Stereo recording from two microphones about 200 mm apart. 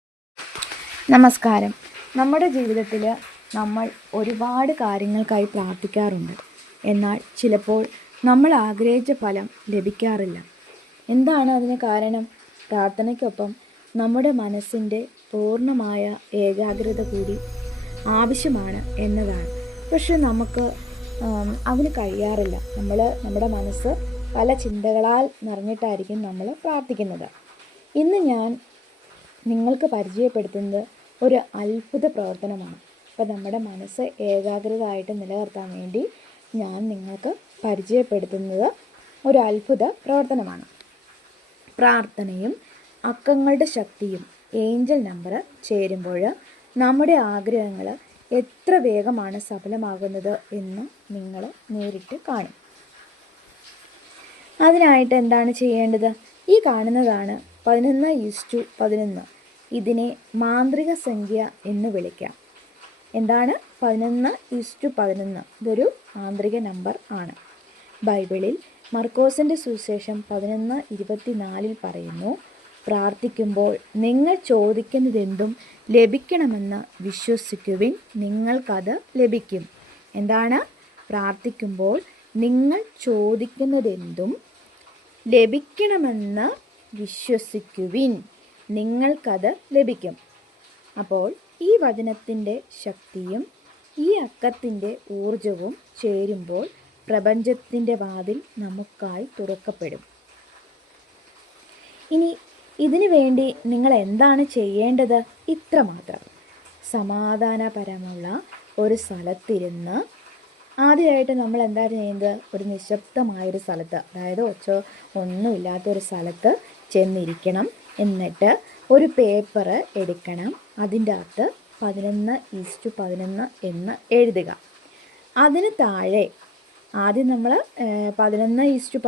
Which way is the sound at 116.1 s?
45° right (ahead or behind).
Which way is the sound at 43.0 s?
60° right (ahead or behind).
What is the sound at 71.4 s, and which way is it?
Speech, 50° right (ahead or behind).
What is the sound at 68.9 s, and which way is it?
Speech, 50° right (ahead or behind).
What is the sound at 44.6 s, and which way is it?
A woman's voice, 10° right (ahead or behind).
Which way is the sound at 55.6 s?
40° right (ahead or behind).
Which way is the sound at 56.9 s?
50° right (ahead or behind).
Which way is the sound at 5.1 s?
25° right (ahead or behind).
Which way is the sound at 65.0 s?
60° right (ahead or behind).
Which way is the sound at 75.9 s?
45° right (ahead or behind).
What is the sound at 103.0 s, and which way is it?
A woman's voice, 70° right (ahead or behind).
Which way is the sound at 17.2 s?
Centre (ahead or behind).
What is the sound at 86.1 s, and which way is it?
Speech, 50° right (ahead or behind).